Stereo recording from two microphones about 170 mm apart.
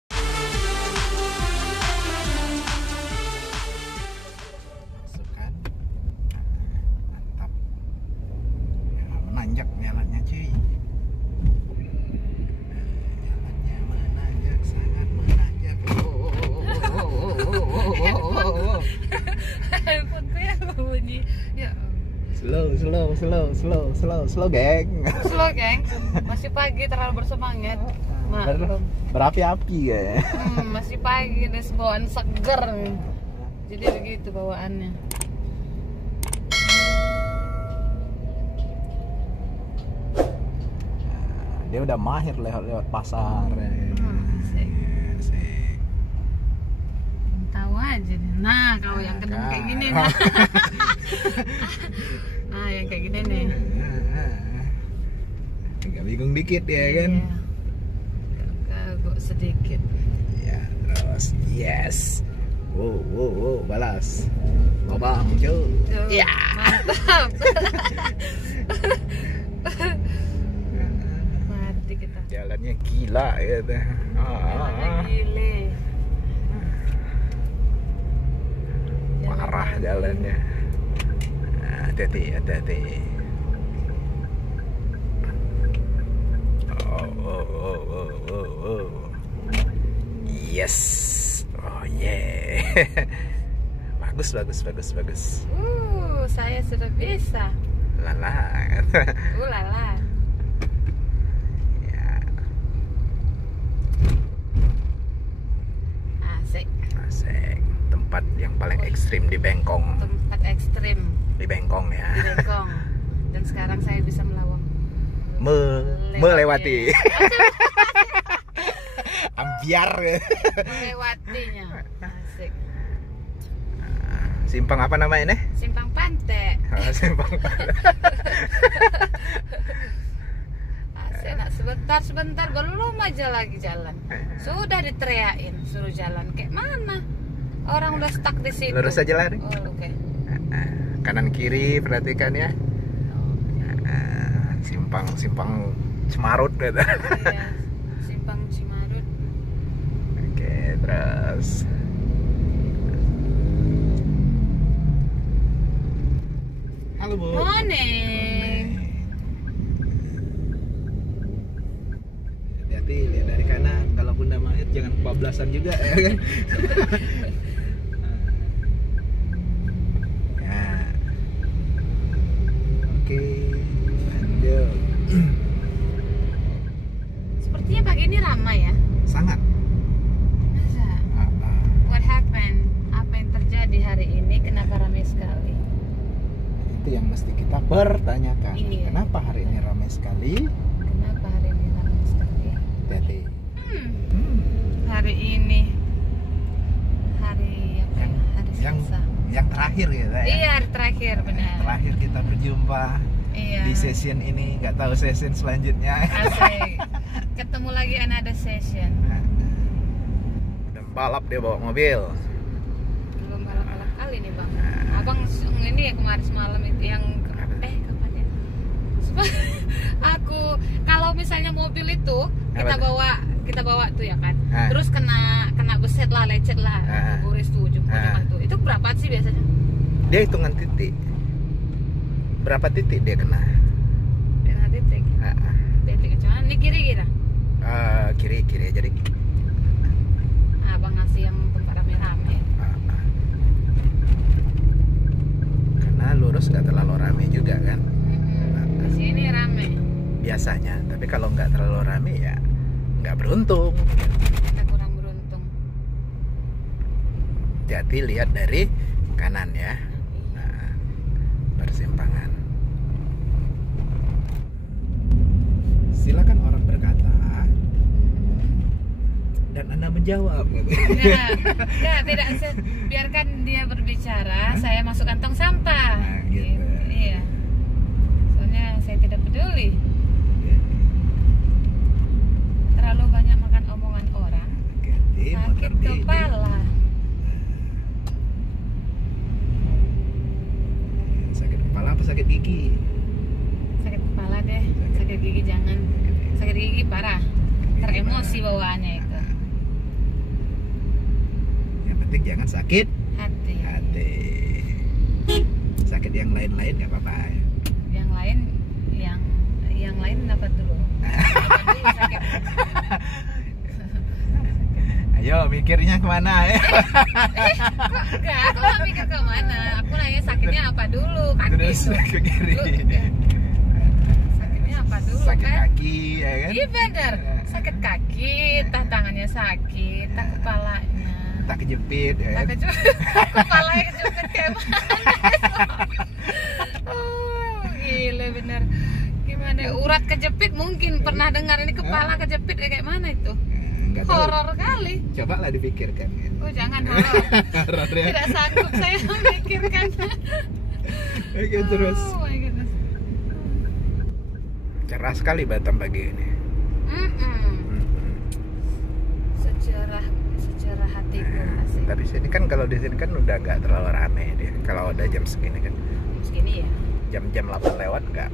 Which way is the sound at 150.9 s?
5° left (ahead or behind).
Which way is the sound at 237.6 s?
20° left (ahead or behind).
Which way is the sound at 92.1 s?
10° left (ahead or behind).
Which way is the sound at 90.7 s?
30° left (ahead or behind).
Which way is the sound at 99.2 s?
70° right (ahead or behind).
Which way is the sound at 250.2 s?
10° left (ahead or behind).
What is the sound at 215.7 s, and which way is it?
Speech, 60° right (ahead or behind).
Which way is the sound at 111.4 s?
15° left (ahead or behind).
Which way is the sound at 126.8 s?
25° left (ahead or behind).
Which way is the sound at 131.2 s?
70° right (ahead or behind).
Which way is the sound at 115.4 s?
20° left (ahead or behind).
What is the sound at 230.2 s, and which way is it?
Speech, 20° left (ahead or behind).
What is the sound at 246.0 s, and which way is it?
Speech, 25° left (ahead or behind).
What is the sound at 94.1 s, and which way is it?
Speech, 15° left (ahead or behind).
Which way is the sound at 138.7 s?
20° left (ahead or behind).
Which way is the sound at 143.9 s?
15° left (ahead or behind).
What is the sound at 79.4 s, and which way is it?
Speech, centre (ahead or behind).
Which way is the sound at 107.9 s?
10° left (ahead or behind).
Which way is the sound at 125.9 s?
85° right.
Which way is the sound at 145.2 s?
25° right (ahead or behind).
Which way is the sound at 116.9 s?
25° right (ahead or behind).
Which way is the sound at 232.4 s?
25° left (ahead or behind).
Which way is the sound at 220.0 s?
70° right (ahead or behind).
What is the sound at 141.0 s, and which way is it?
Speech, 5° right (ahead or behind).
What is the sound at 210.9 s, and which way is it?
Speech, 5° left (ahead or behind).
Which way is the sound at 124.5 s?
10° left (ahead or behind).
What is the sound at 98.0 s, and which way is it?
Speech, 10° left (ahead or behind).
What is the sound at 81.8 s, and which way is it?
Speech, 5° left (ahead or behind).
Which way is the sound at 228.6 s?
80° right.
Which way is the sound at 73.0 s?
10° right (ahead or behind).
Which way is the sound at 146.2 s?
Centre (ahead or behind).